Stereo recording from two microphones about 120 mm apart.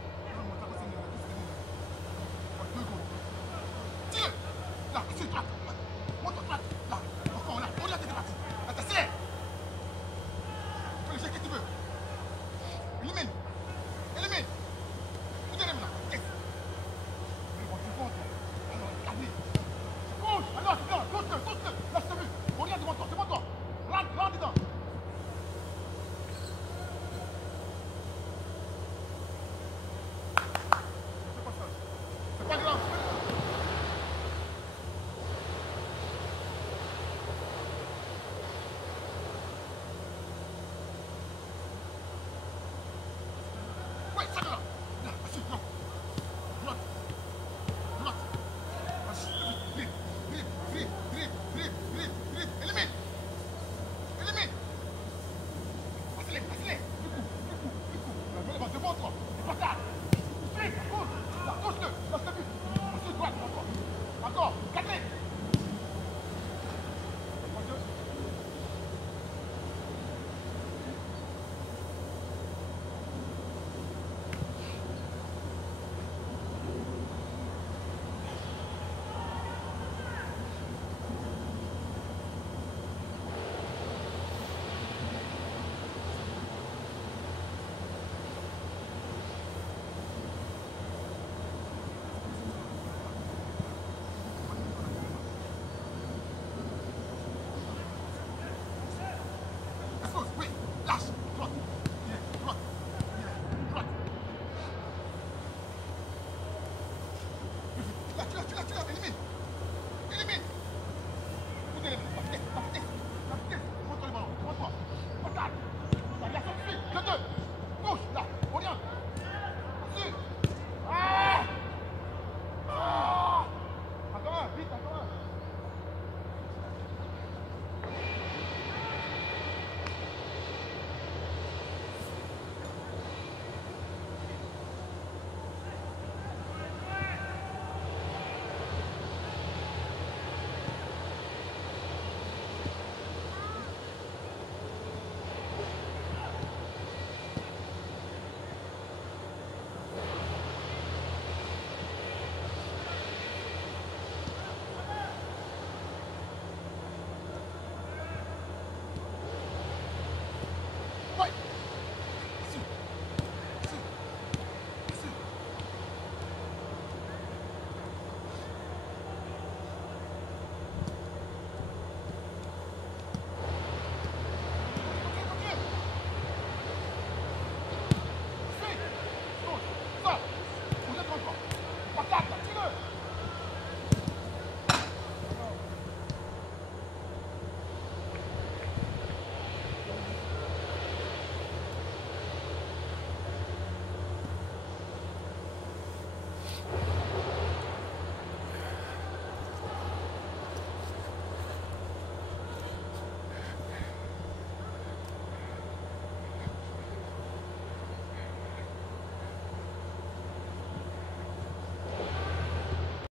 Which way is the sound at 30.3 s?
10° right (ahead or behind).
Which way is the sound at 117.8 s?
10° right (ahead or behind).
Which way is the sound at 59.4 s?
10° right (ahead or behind).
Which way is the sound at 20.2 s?
10° right (ahead or behind).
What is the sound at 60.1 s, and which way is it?
Basketball bounce, centre (ahead or behind).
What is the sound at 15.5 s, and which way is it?
Quack, 10° right (ahead or behind).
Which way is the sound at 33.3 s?
40° left (ahead or behind).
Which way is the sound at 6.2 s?
5° right (ahead or behind).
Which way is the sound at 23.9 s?
10° right (ahead or behind).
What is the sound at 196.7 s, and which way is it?
Vehicle, 40° left (ahead or behind).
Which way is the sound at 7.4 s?
5° right (ahead or behind).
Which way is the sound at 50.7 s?
5° right (ahead or behind).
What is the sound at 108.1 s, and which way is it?
Vehicle, 5° right (ahead or behind).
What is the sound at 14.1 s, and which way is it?
Vehicle, 10° right (ahead or behind).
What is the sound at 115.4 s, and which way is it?
Basketball bounce, 10° right (ahead or behind).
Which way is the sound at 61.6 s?
10° right (ahead or behind).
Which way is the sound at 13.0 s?
5° right (ahead or behind).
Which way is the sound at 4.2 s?
5° right (ahead or behind).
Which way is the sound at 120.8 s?
10° right (ahead or behind).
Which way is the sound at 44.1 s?
5° right (ahead or behind).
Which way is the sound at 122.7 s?
10° right (ahead or behind).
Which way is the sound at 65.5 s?
5° left (ahead or behind).